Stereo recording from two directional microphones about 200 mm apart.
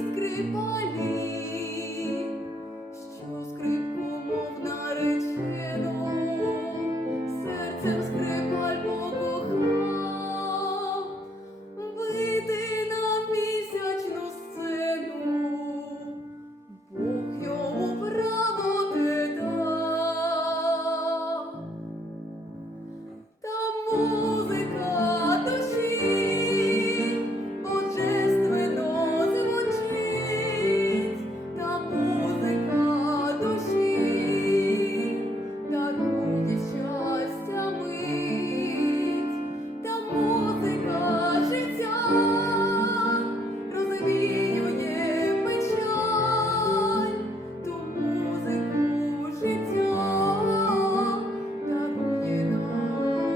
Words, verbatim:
скрипалі, що скрипку, мов наречену, серцем скрипаль покохав, вийти на місячну сцену, Бог йому право те дав. Та музика душі божественно звучить, та музика душі дарує щастя мить, та музика життя розвіює печаль, ту музику життя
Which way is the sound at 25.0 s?
15° left (ahead or behind).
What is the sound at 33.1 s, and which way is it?
Music, 15° left (ahead or behind).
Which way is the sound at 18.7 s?
15° left (ahead or behind).